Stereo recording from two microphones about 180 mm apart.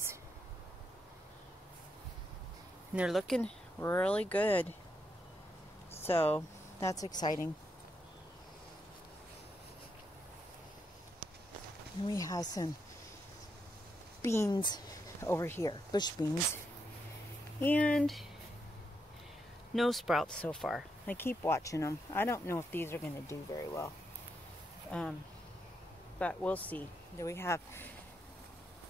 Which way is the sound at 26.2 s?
5° left (ahead or behind).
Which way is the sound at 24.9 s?
5° left (ahead or behind).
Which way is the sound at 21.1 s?
15° left (ahead or behind).